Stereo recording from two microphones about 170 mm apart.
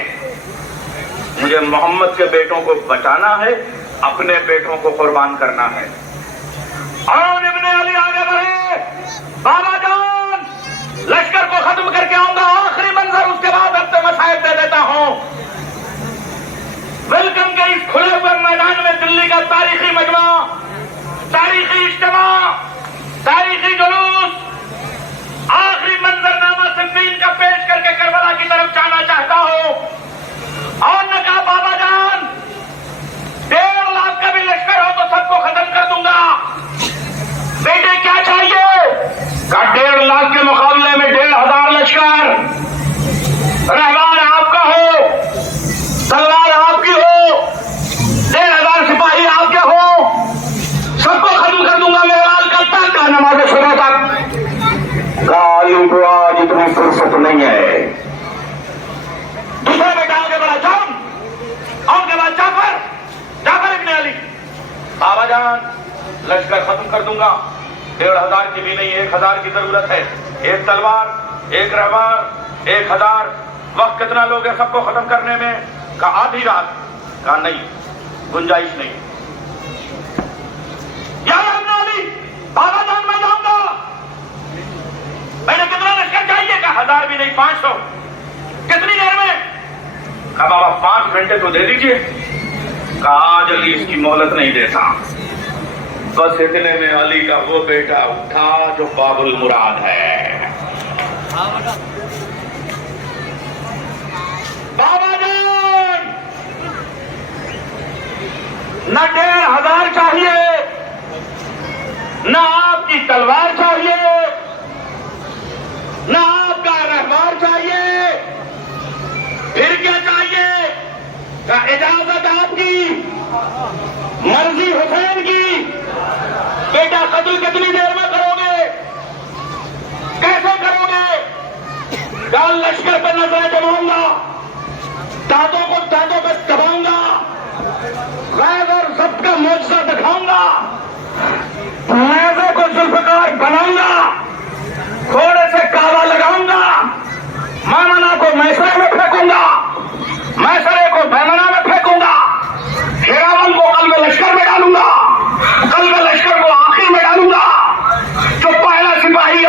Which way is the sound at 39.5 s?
5° left (ahead or behind).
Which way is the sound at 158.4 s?
20° left (ahead or behind).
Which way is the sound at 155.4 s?
20° left (ahead or behind).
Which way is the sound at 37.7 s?
10° left (ahead or behind).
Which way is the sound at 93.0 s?
5° left (ahead or behind).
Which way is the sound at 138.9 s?
55° left (ahead or behind).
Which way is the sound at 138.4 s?
80° left.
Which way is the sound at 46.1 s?
10° left (ahead or behind).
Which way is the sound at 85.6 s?
Centre (ahead or behind).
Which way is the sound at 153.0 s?
20° left (ahead or behind).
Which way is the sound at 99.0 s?
55° right (ahead or behind).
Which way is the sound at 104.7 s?
75° right (ahead or behind).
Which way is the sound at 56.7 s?
Centre (ahead or behind).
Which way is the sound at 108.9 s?
20° right (ahead or behind).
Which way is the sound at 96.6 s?
90° right.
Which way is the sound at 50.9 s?
20° left (ahead or behind).